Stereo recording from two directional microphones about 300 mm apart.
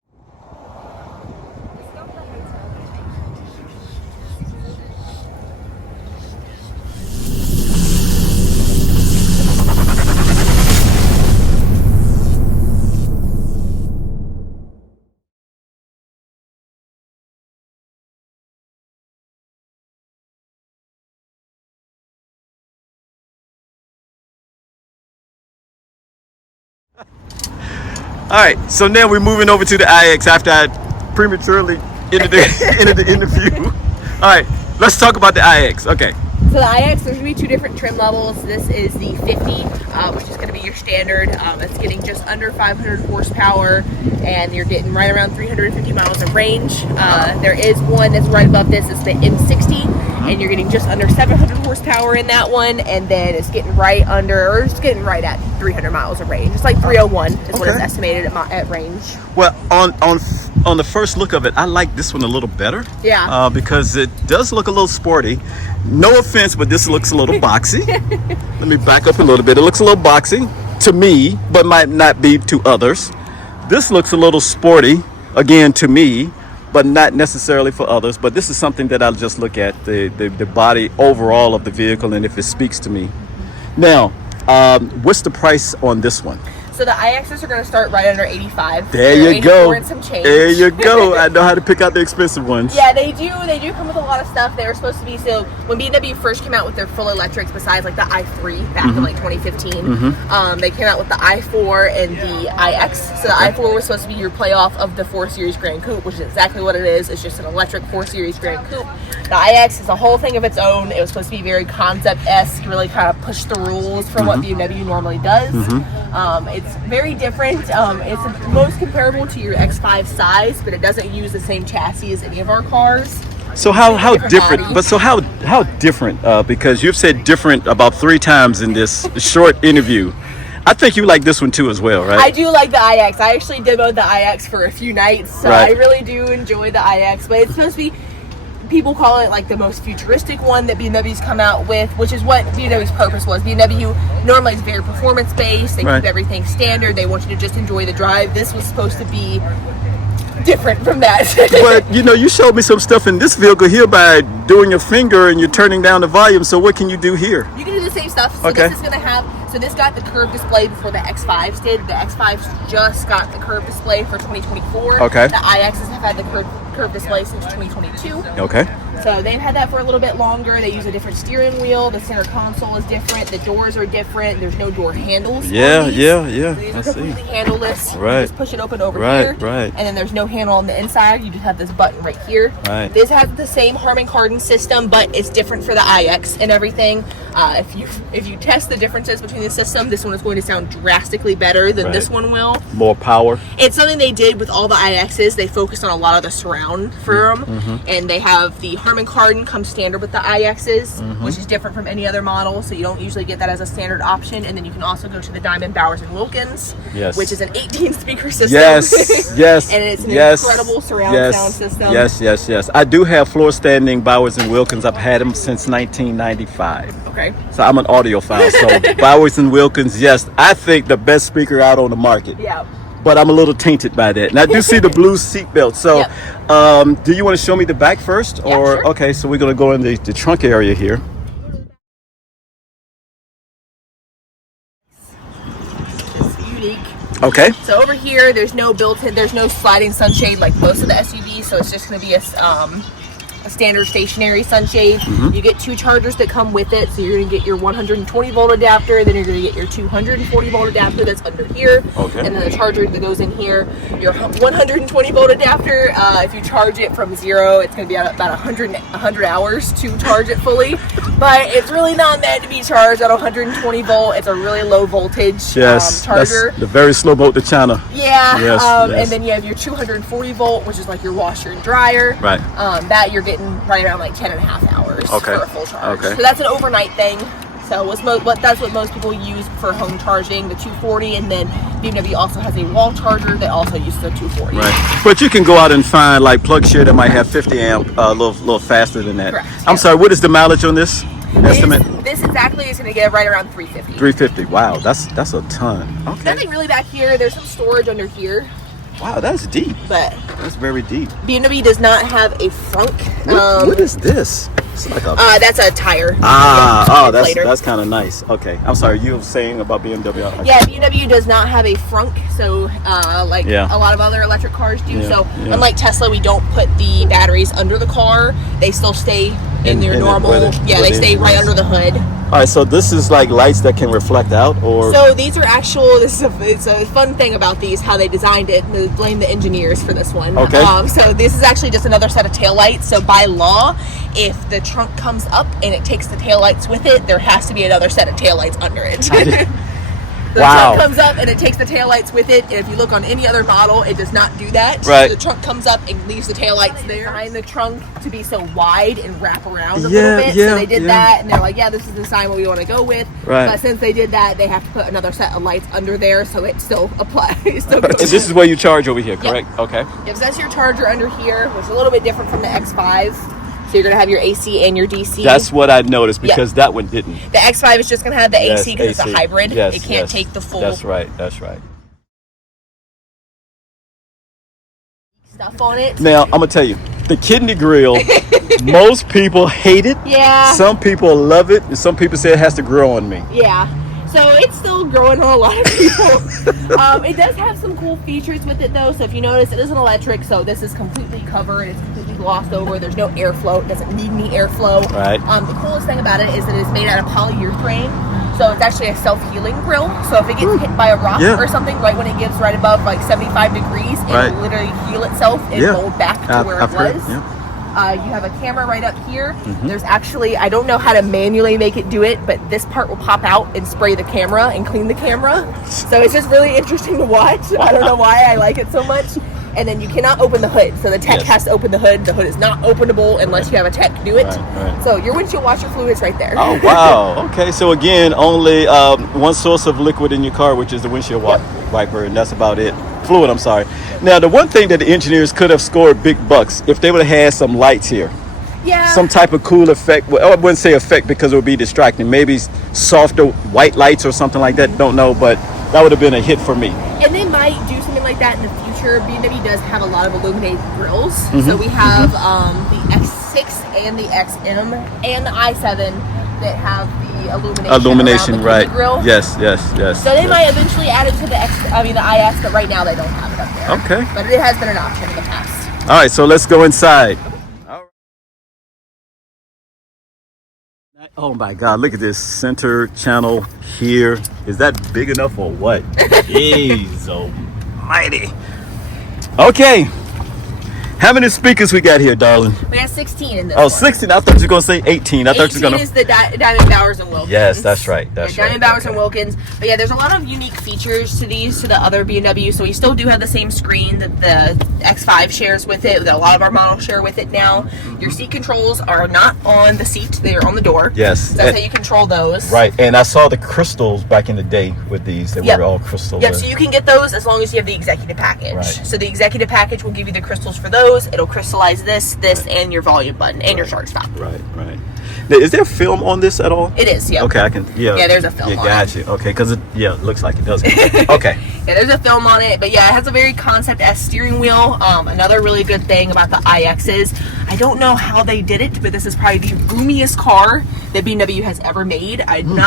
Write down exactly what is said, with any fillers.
All right, so now we're moving over to the I X after I prematurely ended the, ended the interview. All right, let's talk about the I X. Okay. So the I X, there's going to be two different trim levels. This is the fifty, uh, which is going to be your standard. Um, it's getting just under five hundred horsepower, and you're getting right around three hundred fifty miles of range. Uh, there is one that's right above this. It's the M sixty, and you're getting just under seven hundred horsepower in that one, and then it's getting right under, or it's getting right at three hundred miles of range. It's like three oh one is okay. What it's estimated at, my, at range. Well, on on on the first look of it, I like this one a little better. Yeah. Uh, because it does look a little sporty. No offense, but this looks a little boxy. Let me back up a little bit. It looks a little boxy to me, but might not be to others. This looks a little sporty, again, to me, but not necessarily for others. But this is something that I'll just look at, the, the, the body overall of the vehicle, and if it speaks to me. Now, um, what's the price on this one? So the I Xs are going to start right under eighty-five. There They're you go. And some change. There you go. I know how to pick out the expensive ones. Yeah, they do. They do come with a lot of stuff. They were supposed to be, so when B M W first came out with their full electrics, besides like the i three back mm-hmm. in like twenty fifteen, mm-hmm. um, they came out with the i four and the I X. So the i four was supposed to be your playoff of the four series Grand Coupe, which is exactly what it is. It's just an electric four series Grand Coupe. The I X is a whole thing of its own. It was supposed to be very concept-esque, really kind of push the rules from mm-hmm. what B M W normally does. Mm-hmm. Um, it's very different. Um, it's most comparable to your X five size, but it doesn't use the same chassis as any of our cars. So how how different? different but so how how different? Uh, because you've said different about three times in this short interview. I think you like this one too as well, right? I do like the I X. I actually demoed the I X for a few nights, so right. I really do enjoy the I X. But it's supposed to be, people call it like the most futuristic one that B M W's come out with, which is what B M W's purpose was. B M W normally is very performance based. They right. keep everything standard. They want you to just enjoy the drive. This was supposed to be different from that. But you know, you showed me some stuff in this vehicle here by doing your finger and you're turning down the volume. So what can you do here? You can do the same stuff. So okay. This is going to have, so this got the curved display before the X fives did. The X fives just got the curved display for twenty twenty-four. Okay. The I Xs have had the curved curved display since twenty twenty-two. Okay. So they've had that for a little bit longer. They use a different steering wheel. The center console is different. The doors are different. There's no door handles. Yeah, yeah, yeah. So these are completely handleless. Right. You just push it open over right, here. Right, right. And then there's no handle on the inside. You just have this button right here. Right. This has the same Harman Kardon system, but it's different for the I X and everything. Uh, if you if you test the differences between the system, this one is going to sound drastically better than right. this one will. More power. It's something they did with all the I Xs. They focused on a lot of the surround for them, mm-hmm. and they have the Harman Kardon comes standard with the I Xs, mm-hmm. which is different from any other model, so you don't usually get that as a standard option. And then you can also go to the Diamond Bowers and Wilkins, yes. which is an eighteen speaker system. Yes, yes, and it's an yes, incredible surround yes, sound system. Yes, yes, yes. I do have floor standing Bowers and Wilkins. I've had them since nineteen ninety-five. Okay. So I'm an audiophile. So Bowers and Wilkins, yes, I think the best speaker out on the market. Yeah. But I'm a little tainted by that. And I do see the blue seatbelt. So yep. um, do you want to show me the back first? Yeah, or sure. Okay, so we're going to go in the, the trunk area here. It's unique. Okay. So over here, there's no built-in, there's no sliding sunshade like most of the S U Vs. So it's just going to be a... Um, a standard stationary sunshade. Mm-hmm. You get two chargers that come with it, so you're going to get your one hundred twenty volt adapter, then you're going to get your two hundred forty volt adapter that's under here, okay. and then the charger that goes in here. Your one hundred twenty volt adapter, uh, if you charge it from zero, it's going to be about one hundred, one hundred hours to charge it fully, but it's really not meant to be charged at one hundred twenty volt. It's a really low voltage yes, um, charger. That's the very slow boat to China. Yeah, yes, um, yes. And then you have your two hundred forty volt, which is like your washer and dryer. Right. Um, that you're getting right around like ten and a half hours okay. for a full charge. Okay. So that's an overnight thing. So what's mo- what that's what most people use for home charging. The two forty, and then B M W also has a wall charger that also uses a two forty. Right, but you can go out and find like PlugShare that might have fifty amp, a uh, little little faster than that. Correct. I'm yeah. sorry, what is the mileage on this estimate? This, this exactly is going to get right around three fifty. three fifty. Wow, that's that's a ton. Okay. Nothing really back here. There's some storage under here. Wow, that's deep. But that's very deep. B M W does not have a frunk. What, um, what is this? It's like a, uh, that's a tire. Ah, yeah, oh, that's later. That's kind of nice. Okay, I'm sorry. You were saying about B M W? Okay. Yeah, B M W does not have a frunk, so uh, like yeah. a lot of other electric cars do. Yeah, so yeah. unlike Tesla, we don't put the batteries under the car. They still stay in, in their in normal. The, the, yeah, they stay right under the hood. All right, so this is like lights that can reflect out, or so these are actual. This is a, it's a fun thing about these, how they designed it. And blame the engineers for this one. Okay. Um, so this is actually just another set of taillights. So by law, if the trunk comes up and it takes the taillights with it, there has to be another set of taillights under it. The wow. trunk comes up and it takes the taillights with it. And if you look on any other model, it does not do that. Right. The trunk comes up and leaves the taillights there. Designed the trunk to be so wide and wrap around a yeah, little bit. Yeah, so they did yeah. that, and they're like, yeah, this is the design what we want to go with. Right. But since they did that, they have to put another set of lights under there, so it still applies. So this is where you charge over here, correct? Yep. Okay. Yep, so that's your charger under here, which is a little bit different from the X five. So you're going to have your A C and your D C. That's what I noticed, because yep. that one didn't. The X five is just going to have the yes, A C because it's a hybrid. Yes, it can't yes. take the full... That's right, that's right. Stuff on it. Now, I'm going to tell you, the kidney grill, most people hate it. Yeah. Some people love it, and some people say it has to grow on me. Yeah. So it's still growing on a lot of people. um, it does have some cool features with it though. So if you notice, it is an electric, so this is completely covered. It's completely glossed over. There's no airflow. It doesn't need any airflow. Right. Um, the coolest thing about it is that it's made out of polyurethane. So it's actually a self-healing grill. So if it gets Ooh. hit by a rock yeah. or something, right when it gets right above like seventy-five degrees, it right. will literally heal itself and yeah. mold back to I've, where I've it was. Heard, yeah. Uh, you have a camera right up here. Mm-hmm. There's actually, I don't know how to manually make it do it, but this part will pop out and spray the camera and clean the camera. So it's just really interesting to watch. I don't know why I like it so much. And then you cannot open the hood. So the tech yes. has to open the hood. The hood is not openable unless you have a tech do it. Right, right. So your windshield washer fluid's right there. Oh, wow. Okay. So again, only um, one source of liquid in your car, which is the windshield yep. wiper, and that's about it. Fluid, I'm sorry. Now, the one thing that the engineers could have scored big bucks if they would have had some lights here. Yeah. Some type of cool effect. Well, I wouldn't say effect because it would be distracting. Maybe softer white lights or something like that. Don't know, but that would have been a hit for me. And they might do something like that in the future. B M W does have a lot of illuminated grills. Mm-hmm. So we have mm-hmm. um, the X six and the X M and the i seven that have the illumination, illumination around the right grill. Yes, yes, yes. So they yes. might eventually add it to the X, I mean the I S, but right now they don't have it up there. Okay. But it has been an option in the past. All right, so let's go inside. All right. Oh my God, look at this center channel here. Is that big enough or what? Jeez almighty. Okay. How many speakers we got here, darling? We got sixteen in this Oh, one. sixteen. I thought you were going to say eighteen. I thought you were going to... eighteen is the Di Diamond Bowers and Wilkins. Yes, that's right. That's yeah, Diamond right. Bowers okay. and Wilkins. But yeah, there's a lot of unique features to these, to the other B M W. So we still do have the same screen that the X five shares with it, that a lot of our models share with it now. Your seat controls are not on the seat. They're on the door. Yes. So that's and, how you control those. Right. And I saw the crystals back in the day with these. They yep. were all crystals. Yep. So you can get those as long as you have the executive package. Right. So the executive package will give you the crystals for those. It'll crystallize this, this, right. and your volume button and right. your start stop. Right, right. Now, is there film on this at all? It is, yeah. Okay, I can, yeah. Yeah, there's a film yeah, on got it. You. Okay, because it, yeah, it looks like it does. Okay. Yeah, there's a film on it, but yeah, it has a very Concept S steering wheel. Um, another really good thing about the I X's, I don't know how they did it, but this is probably the roomiest car that B M W has ever made. I'm mm. not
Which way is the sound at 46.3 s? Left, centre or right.
Left.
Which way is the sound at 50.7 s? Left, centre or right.
Left.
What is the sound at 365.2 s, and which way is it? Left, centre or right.
Speech, centre.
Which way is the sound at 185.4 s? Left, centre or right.
Right.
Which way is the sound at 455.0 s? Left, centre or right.
Right.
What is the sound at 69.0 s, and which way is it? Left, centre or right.
Speech, centre.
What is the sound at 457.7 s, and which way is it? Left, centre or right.
Speech, centre.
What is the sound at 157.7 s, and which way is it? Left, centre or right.
Speech, right.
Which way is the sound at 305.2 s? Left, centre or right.
Centre.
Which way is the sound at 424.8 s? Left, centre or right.
Right.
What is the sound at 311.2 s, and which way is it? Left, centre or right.
Speech, right.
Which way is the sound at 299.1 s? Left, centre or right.
Centre.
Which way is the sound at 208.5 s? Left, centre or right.
Centre.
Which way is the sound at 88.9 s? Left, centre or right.
Centre.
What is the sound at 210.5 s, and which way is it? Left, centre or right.
Speech, right.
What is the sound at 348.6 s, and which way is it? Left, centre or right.
Speech, right.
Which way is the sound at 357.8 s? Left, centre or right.
Centre.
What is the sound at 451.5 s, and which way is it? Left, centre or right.
Speech, right.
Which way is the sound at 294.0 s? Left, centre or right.
Centre.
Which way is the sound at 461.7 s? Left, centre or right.
Centre.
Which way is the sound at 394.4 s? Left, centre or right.
Right.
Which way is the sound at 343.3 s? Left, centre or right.
Right.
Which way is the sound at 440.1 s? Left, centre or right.
Centre.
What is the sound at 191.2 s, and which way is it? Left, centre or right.
Speech, right.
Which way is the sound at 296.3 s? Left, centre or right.
Right.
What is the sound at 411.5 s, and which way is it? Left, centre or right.
Speech, centre.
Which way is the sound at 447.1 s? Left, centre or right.
Right.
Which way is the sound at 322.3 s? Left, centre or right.
Centre.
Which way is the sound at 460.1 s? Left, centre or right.
Right.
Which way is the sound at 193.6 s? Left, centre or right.
Right.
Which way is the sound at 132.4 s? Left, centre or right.
Centre.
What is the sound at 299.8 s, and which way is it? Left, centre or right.
Speech, right.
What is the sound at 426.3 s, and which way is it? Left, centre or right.
Speech, centre.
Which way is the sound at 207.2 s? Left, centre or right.
Centre.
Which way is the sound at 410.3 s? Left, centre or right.
Centre.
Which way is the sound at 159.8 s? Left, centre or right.
Right.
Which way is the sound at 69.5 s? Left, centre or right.
Centre.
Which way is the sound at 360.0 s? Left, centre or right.
Right.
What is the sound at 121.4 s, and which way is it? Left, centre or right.
Speech, right.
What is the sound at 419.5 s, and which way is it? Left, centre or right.
Speech, right.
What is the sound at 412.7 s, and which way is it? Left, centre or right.
Speech, centre.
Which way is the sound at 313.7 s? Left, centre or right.
Right.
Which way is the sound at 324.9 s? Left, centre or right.
Right.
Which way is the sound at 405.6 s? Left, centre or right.
Centre.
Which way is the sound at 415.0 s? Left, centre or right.
Centre.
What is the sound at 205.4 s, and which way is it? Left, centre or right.
Speech, centre.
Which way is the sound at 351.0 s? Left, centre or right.
Right.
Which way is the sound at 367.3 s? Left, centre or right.
Right.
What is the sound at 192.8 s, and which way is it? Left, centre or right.
Speech, centre.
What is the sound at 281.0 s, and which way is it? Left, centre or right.
Speech, centre.